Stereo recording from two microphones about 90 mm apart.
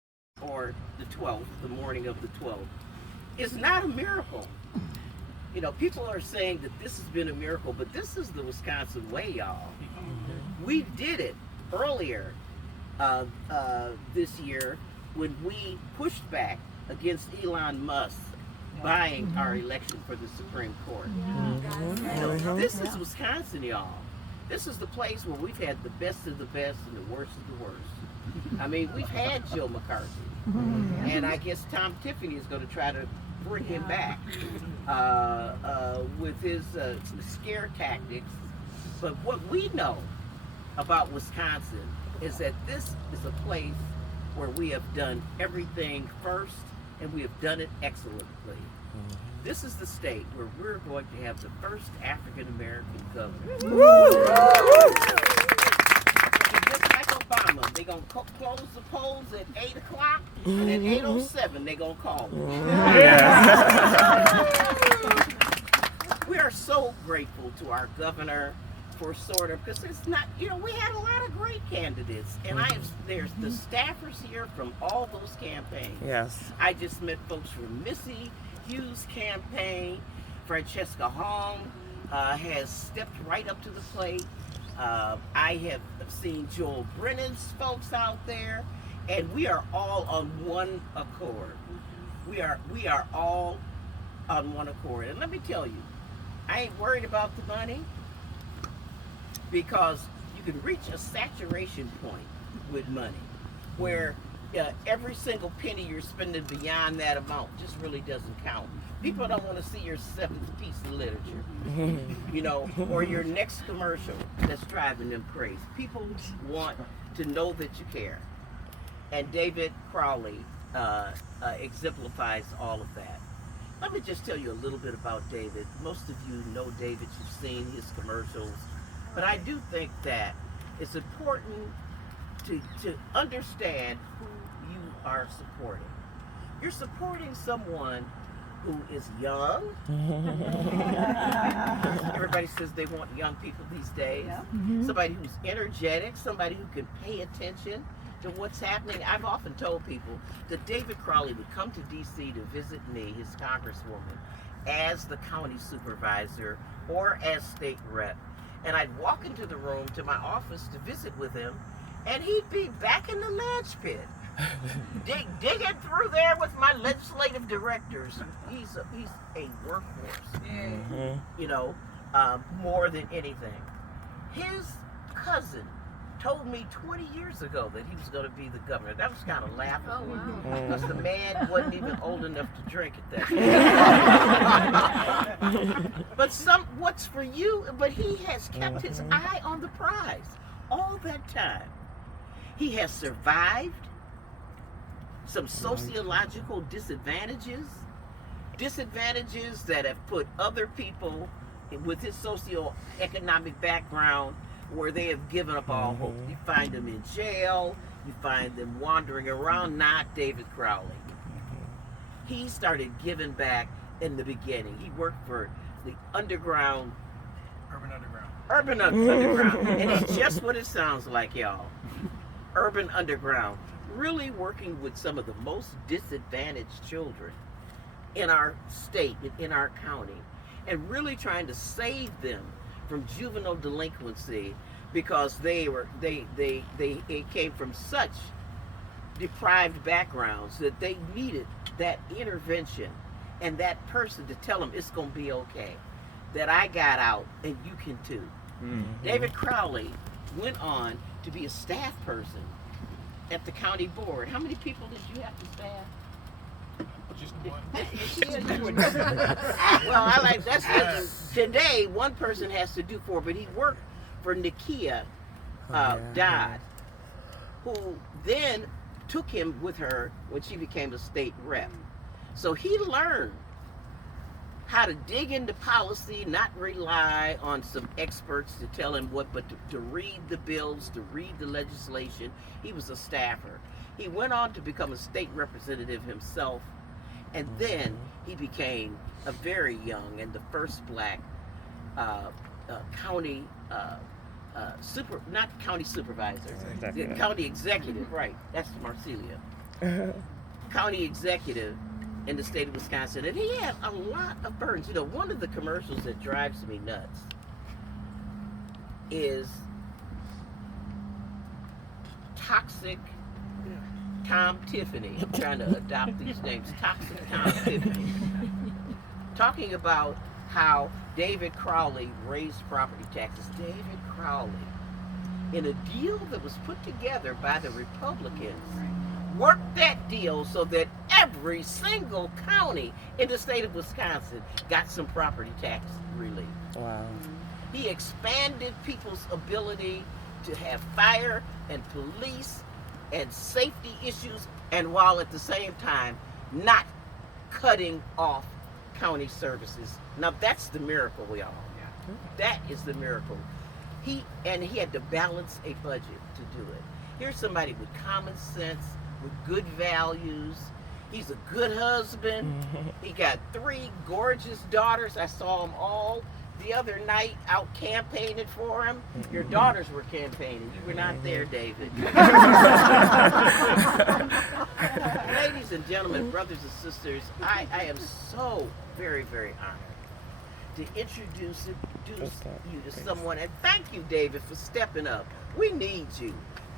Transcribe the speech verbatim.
or the twelfth, the morning of the twelfth, is not a miracle. You know, people are saying that this has been a miracle, but this is the Wisconsin way, y'all. We did it earlier uh, uh, this year when we pushed back against Elon Musk buying mm-hmm. our election for the Supreme Court. Mm-hmm. You know, this is Wisconsin, y'all. This is the place where we've had the best of the best and the worst of the worst. I mean, we've had Joe McCarthy, mm-hmm. and I guess Tom Tiffany is going to try to bring him back uh, uh, with his uh, scare tactics. But what we know about Wisconsin is that this is a place where we have done everything first, and we have done it excellently. Mm-hmm. This is the state where we're going to have the first African-American governor. Woo! Just like Obama, they're going to co- close the polls at eight o'clock, and at eight oh seven, they're going to call me. Yeah. We are so grateful to our governor for sort of, because it's not, you know, we had a lot of great candidates, and I have, there's the staffers here from all those campaigns. Yes. I just met folks from Missy Hughes' campaign. Francesca Hong uh, has stepped right up to the plate. Uh, I have seen Joel Brennan's folks out there, and we are all on one accord. We are we are all on one accord. And let me tell you, I ain't worried about the money, because you can reach a saturation point with money where uh, every single penny you're spending beyond that amount just really doesn't count. People don't want to see your seventh piece of literature, you know, or your next commercial that's driving them crazy. People want to know that you care. And David Crowley uh, uh, exemplifies all of that. Let me just tell you a little bit about David. Most of you know David, you've seen his commercials. But I do think that it's important to, to understand who you are supporting. You're supporting someone who is young. Everybody says they want young people these days. Yeah. Mm-hmm. Somebody who's energetic, somebody who can pay attention to what's happening. I've often told people that David Crowley would come to D C to visit me, his congresswoman, as the county supervisor or as state rep. And I'd walk into the room to my office to visit with him, and he'd be back in the ledge pit, dig, digging through there with my legislative directors. He's a, he's a workhorse, mm-hmm. you know, um, more than anything. His cousin told me twenty years ago that he was going to be the governor. That was kind of laughable, because the man wasn't even old enough to drink at that time. But some, what's for you? But he has kept his eye on the prize all that time. He has survived some sociological disadvantages, disadvantages that have put other people with his socioeconomic background where they have given up all hope. You find them in jail, you find them wandering around, not David Crowley. He started giving back in the beginning. He worked for the underground, Urban Underground. Urban Underground, and it's just what it sounds like, y'all. Urban Underground, really working with some of the most disadvantaged children in our state, in our county, and really trying to save them from juvenile delinquency because they were they they they, they came from such deprived backgrounds that they needed that intervention and that person to tell them it's going to be okay, that I got out and you can too. Mm-hmm. David Crowley went on to be a staff person at the county board. How many people did you have to staff? Just one. Well, I like that's yes. Today one person has to do four, but he worked for Nakia uh, oh, yeah, Dodd, yeah. who then took him with her when she became a state rep. So he learned how to dig into policy, not rely on some experts to tell him what, but to, to read the bills, to read the legislation. He was a staffer. He went on to become a state representative himself, and then he became a very young and the first black uh, uh, county uh, uh, super, not county supervisor, the county executive, right? That's Marcelia. County executive in the state of Wisconsin, and he had a lot of burdens. You know, one of the commercials that drives me nuts is Toxic Tom Tiffany. I'm trying to adopt these names. Toxic Tom Tiffany. Talking about how David Crowley raised property taxes. David Crowley, in a deal that was put together by the Republicans, worked that deal so that every single county in the state of Wisconsin got some property tax relief. Wow. He expanded people's ability to have fire and police and safety issues, and while at the same time not cutting off county services. Now that's the miracle, y'all. Yeah. That is the miracle. He and he had to balance a budget to do it. Here's somebody with common sense, with good values. He's a good husband. He got three gorgeous daughters. I saw them all the other night out campaigning for him. Your daughters were campaigning. You were not there, David. Ladies and gentlemen, brothers and sisters, I, I am so very, very honored to introduce, introduce you to someone. And thank you, David, for stepping up. We need you.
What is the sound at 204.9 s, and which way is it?
Speech, 25° left (ahead or behind).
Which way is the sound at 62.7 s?
45° left (ahead or behind).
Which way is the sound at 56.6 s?
10° right (ahead or behind).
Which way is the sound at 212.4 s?
25° left (ahead or behind).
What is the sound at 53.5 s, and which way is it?
Speech, 45° left (ahead or behind).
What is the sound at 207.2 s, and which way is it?
Speech, 25° left (ahead or behind).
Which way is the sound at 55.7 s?
10° right (ahead or behind).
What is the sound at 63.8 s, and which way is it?
Speech, 25° left (ahead or behind).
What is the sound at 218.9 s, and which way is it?
Speech, 45° left (ahead or behind).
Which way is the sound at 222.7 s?
10° left (ahead or behind).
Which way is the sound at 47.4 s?
25° left (ahead or behind).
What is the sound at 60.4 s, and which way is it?
Speech, 50° left (ahead or behind).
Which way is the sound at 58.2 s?
40° left (ahead or behind).